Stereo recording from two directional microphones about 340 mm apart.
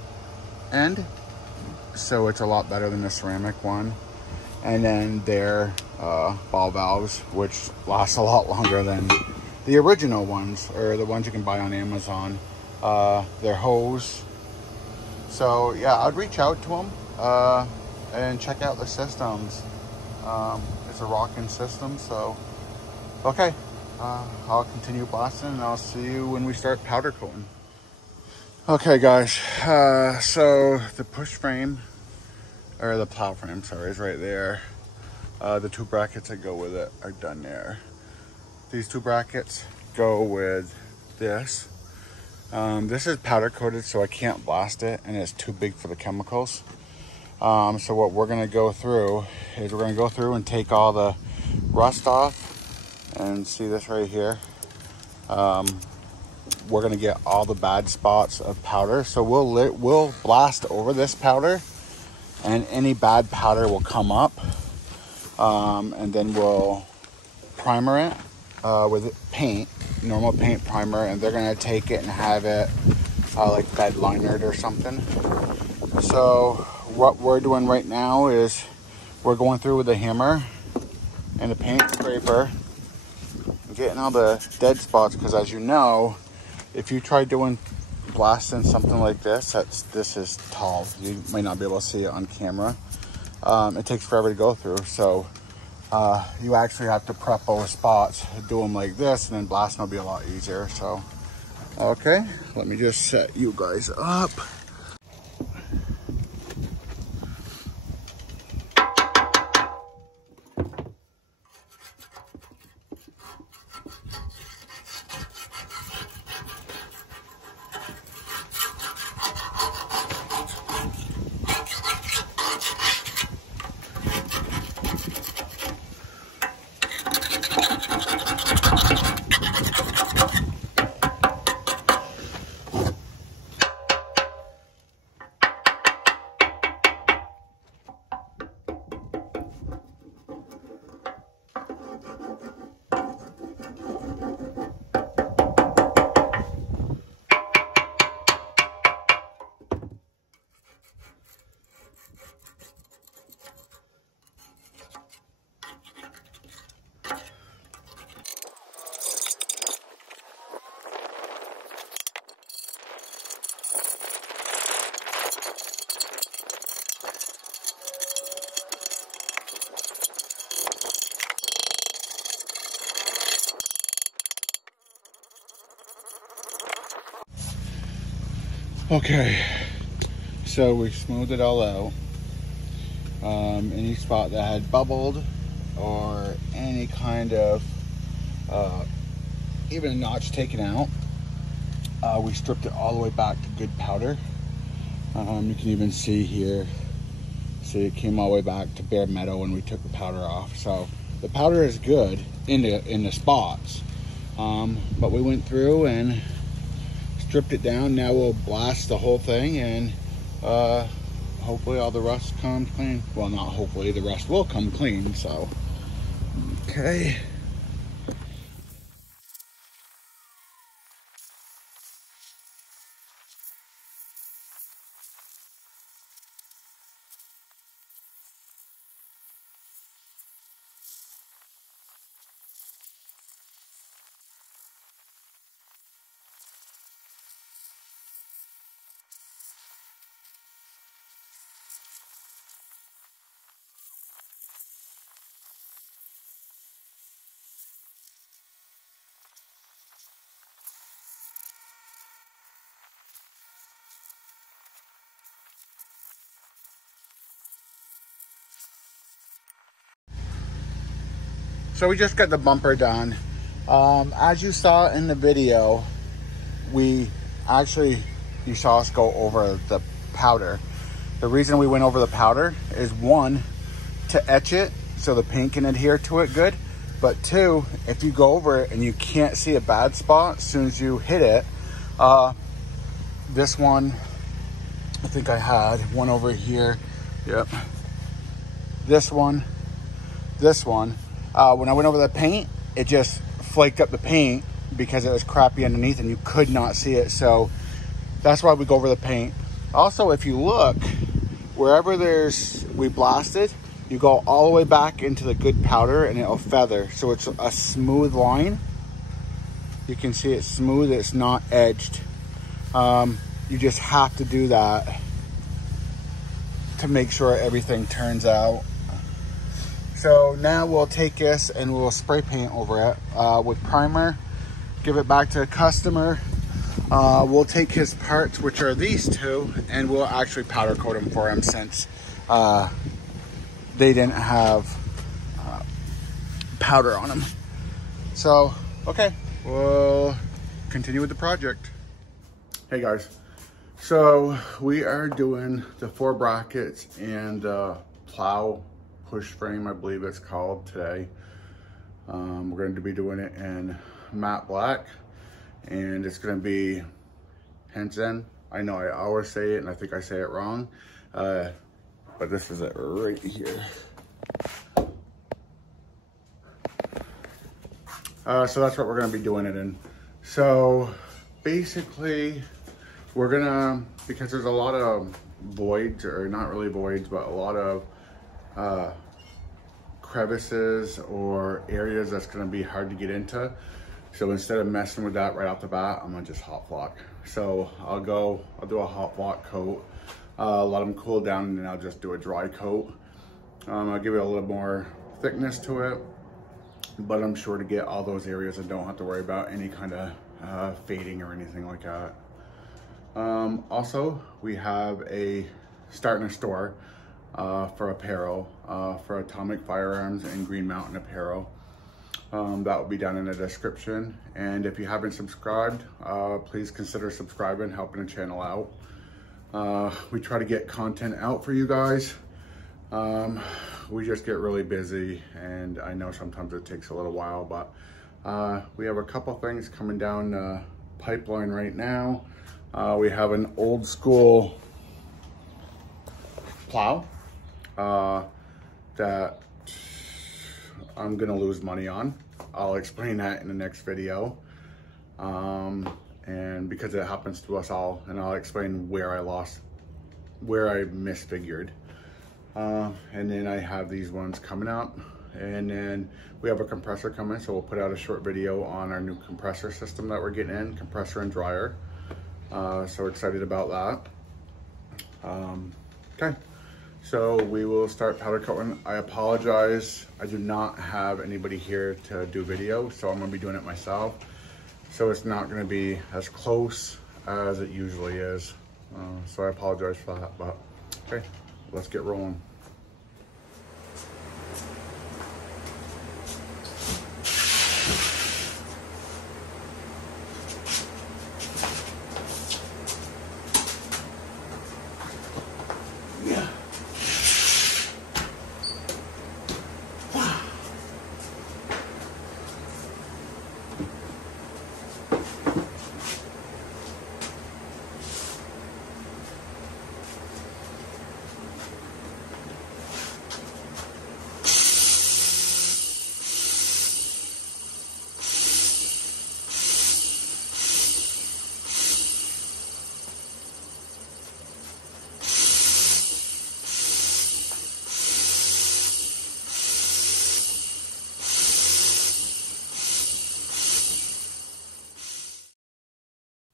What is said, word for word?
end. So it's a lot better than the ceramic one. And then they're uh, ball valves, which last a lot longer than the original ones, or the ones you can buy on Amazon. Uh, they're hose. So yeah, I'd reach out to them uh, and check out the systems. Um, it's a rocking system, so okay. Uh, I'll continue blasting, and I'll see you when we start powder coating. Okay guys, uh, so the push frame, or the plow frame, sorry, is right there. Uh, the two brackets that go with it are done there. These two brackets go with this. Um, this is powder coated, so I can't blast it, and it's too big for the chemicals. Um, so what we're gonna go through is we're gonna go through and take all the rust off. And see this right here. Um, we're gonna get all the bad spots of powder. So we'll lit, we'll blast over this powder, and any bad powder will come up. Um, and then we'll primer it uh, with paint, normal paint primer, and they're gonna take it and have it uh, like bed linered or something. So what we're doing right now is we're going through with a hammer and a paint scraper, getting all the dead spots, because as you know, if you try doing blasting something like this, that's this is tall, you might not be able to see it on camera. Um, it takes forever to go through, so uh, you actually have to prep over spots, do them like this, and then blasting will be a lot easier. So okay, let me just set you guys up. Okay, so we smoothed it all out. Um, any spot that had bubbled or any kind of, uh, even a notch taken out, uh, we stripped it all the way back to good powder. Um, you can even see here, see it came all the way back to bare metal when we took the powder off. So the powder is good in the, in the spots, um, but we went through and stripped it down. Now we'll blast the whole thing, and uh, hopefully all the rust comes clean. Well, not hopefully, the rust will come clean. So okay. So we just got the bumper done. Um, as you saw in the video, we actually, you saw us go over the powder. The reason we went over the powder is one, to etch it so the paint can adhere to it good. But two, if you go over it and you can't see a bad spot as soon as you hit it, uh, this one, I think I had one over here. Yep. This one, this one. Uh, when I went over the paint, it just flaked up the paint because it was crappy underneath and you could not see it. So that's why we go over the paint. Also, if you look, wherever there's, we blasted, you go all the way back into the good powder and it'll feather. So it's a smooth line. You can see it's smooth, it's not edged. Um, you just have to do that to make sure everything turns out. So now we'll take this and we'll spray paint over it uh, with primer, give it back to the customer. Uh, we'll take his parts, which are these two, and we'll actually powder coat them for him since uh, they didn't have uh, powder on them. So, okay, we'll continue with the project. Hey guys, so we are doing the four brackets and uh, plow push frame, I believe it's called today. Um, we're going to be doing it in matte black, and it's going to be Henson. I know I always say it, and I think I say it wrong, uh, but this is it right here. Uh, so that's what we're going to be doing it in. So basically, we're going to, because there's a lot of voids, or not really voids, but a lot of uh, crevices or areas that's going to be hard to get into. So instead of messing with that right off the bat, I'm gonna just hot block. So I'll go, I'll do a hot block coat, uh, let them cool down, and then I'll just do a dry coat. Um, I'll give it a little more thickness to it, but I'm sure to get all those areas and don't have to worry about any kind of uh, fading or anything like that. Um, also, we have a starting a store uh, for apparel, uh, for Atomic Firearms and Green Mountain Apparel. Um, that will be down in the description. And if you haven't subscribed, uh, please consider subscribing, helping the channel out. Uh, we try to get content out for you guys. Um, we just get really busy, and I know sometimes it takes a little while, but uh, we have a couple things coming down the pipeline right now. Uh, we have an old school plow uh, that I'm gonna lose money on. I'll explain that in the next video. Um, and because it happens to us all, and I'll explain where I lost, where I misfigured. Uh, and then I have these ones coming up. And then we have a compressor coming, so we'll put out a short video on our new compressor system that we're getting in, compressor and dryer. Uh, so excited about that. Um, okay. So we will start powder coating. I apologize, I do not have anybody here to do video, so I'm gonna be doing it myself. So it's not gonna be as close as it usually is. Uh, so I apologize for that, but okay, let's get rolling.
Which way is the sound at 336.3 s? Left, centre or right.
Centre.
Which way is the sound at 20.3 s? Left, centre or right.
Centre.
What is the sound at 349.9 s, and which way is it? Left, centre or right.
Speech, centre.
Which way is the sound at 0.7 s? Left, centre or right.
Centre.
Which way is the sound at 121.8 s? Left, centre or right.
Centre.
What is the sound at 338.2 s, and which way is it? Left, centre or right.
Speech, centre.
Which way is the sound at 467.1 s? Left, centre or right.
Centre.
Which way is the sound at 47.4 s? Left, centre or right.
Centre.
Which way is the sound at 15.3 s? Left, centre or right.
Centre.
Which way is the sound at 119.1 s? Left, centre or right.
Centre.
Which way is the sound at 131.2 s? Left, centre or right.
Centre.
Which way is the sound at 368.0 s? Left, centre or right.
Centre.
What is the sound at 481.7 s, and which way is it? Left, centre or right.
Speech, centre.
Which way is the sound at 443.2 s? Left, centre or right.
Centre.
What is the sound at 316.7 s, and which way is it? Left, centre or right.
Speech, centre.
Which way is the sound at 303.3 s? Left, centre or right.
Centre.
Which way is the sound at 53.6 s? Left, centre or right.
Centre.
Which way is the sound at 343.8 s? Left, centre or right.
Centre.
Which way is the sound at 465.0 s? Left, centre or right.
Centre.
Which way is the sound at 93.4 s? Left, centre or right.
Centre.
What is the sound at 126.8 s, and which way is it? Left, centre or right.
Scratch, centre.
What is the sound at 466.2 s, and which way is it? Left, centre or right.
Speech, centre.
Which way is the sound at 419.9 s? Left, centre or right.
Centre.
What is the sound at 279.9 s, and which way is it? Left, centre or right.
Speech, centre.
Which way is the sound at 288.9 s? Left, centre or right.
Centre.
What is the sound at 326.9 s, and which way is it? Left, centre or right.
Speech, centre.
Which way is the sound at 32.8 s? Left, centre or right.
Centre.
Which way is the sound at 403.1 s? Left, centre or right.
Centre.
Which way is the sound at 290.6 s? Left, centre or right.
Centre.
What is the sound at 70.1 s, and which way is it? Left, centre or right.
Speech, centre.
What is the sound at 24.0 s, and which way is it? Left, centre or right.
Speech, centre.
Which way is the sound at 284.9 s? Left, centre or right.
Centre.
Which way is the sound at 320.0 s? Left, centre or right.
Centre.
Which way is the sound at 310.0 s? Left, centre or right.
Centre.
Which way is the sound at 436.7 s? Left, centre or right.
Centre.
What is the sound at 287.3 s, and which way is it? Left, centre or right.
Speech, centre.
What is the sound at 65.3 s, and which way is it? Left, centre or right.
Speech, centre.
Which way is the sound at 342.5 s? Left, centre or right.
Centre.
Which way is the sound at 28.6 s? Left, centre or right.
Centre.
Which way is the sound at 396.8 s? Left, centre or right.
Centre.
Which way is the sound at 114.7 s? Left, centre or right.
Centre.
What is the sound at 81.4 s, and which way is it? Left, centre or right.
Speech, centre.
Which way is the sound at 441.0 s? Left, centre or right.
Centre.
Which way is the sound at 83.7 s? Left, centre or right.
Centre.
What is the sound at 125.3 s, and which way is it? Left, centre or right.
Rub, centre.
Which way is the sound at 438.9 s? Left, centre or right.
Centre.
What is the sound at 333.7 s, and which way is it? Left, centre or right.
Speech, centre.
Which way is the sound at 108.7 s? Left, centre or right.
Centre.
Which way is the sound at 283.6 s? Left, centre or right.
Left.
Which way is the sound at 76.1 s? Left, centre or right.
Centre.